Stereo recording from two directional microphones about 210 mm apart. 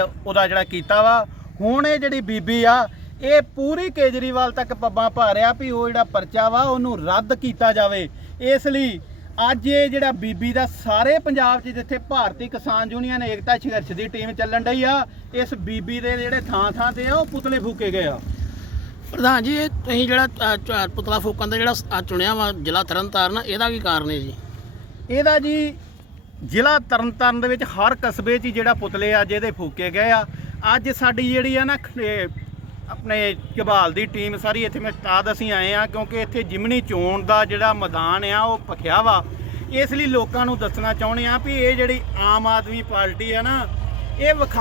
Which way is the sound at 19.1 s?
5° left (ahead or behind).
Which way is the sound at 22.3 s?
10° left (ahead or behind).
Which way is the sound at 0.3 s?
20° left (ahead or behind).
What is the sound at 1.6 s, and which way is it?
A man's voice, centre (ahead or behind).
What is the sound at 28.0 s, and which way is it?
Speech, 10° left (ahead or behind).